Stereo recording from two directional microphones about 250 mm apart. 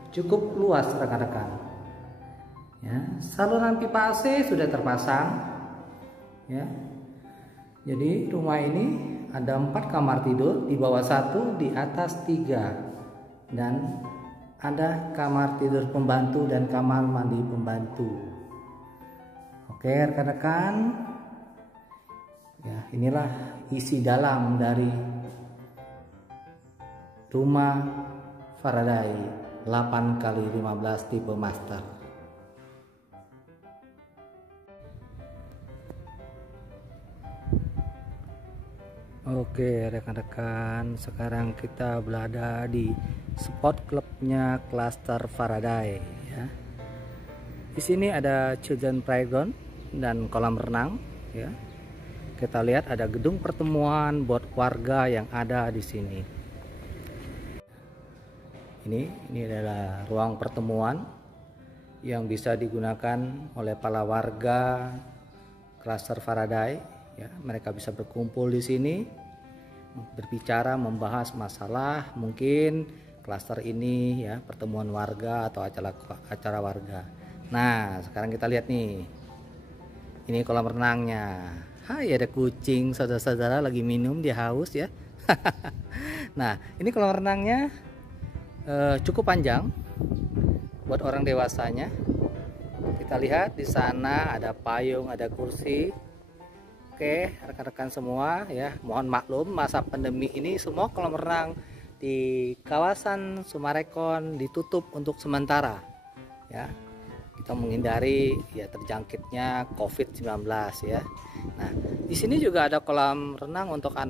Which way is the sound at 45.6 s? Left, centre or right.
Centre.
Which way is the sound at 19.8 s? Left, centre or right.
Centre.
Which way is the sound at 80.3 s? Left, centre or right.
Centre.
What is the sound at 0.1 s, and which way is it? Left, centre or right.
Speech, centre.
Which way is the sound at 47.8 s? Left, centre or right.
Centre.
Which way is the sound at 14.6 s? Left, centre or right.
Centre.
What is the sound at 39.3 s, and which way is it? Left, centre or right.
Speech, centre.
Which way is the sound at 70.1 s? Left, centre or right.
Centre.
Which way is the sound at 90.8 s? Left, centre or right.
Centre.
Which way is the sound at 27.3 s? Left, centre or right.
Centre.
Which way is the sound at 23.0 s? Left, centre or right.
Centre.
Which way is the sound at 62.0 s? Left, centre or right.
Centre.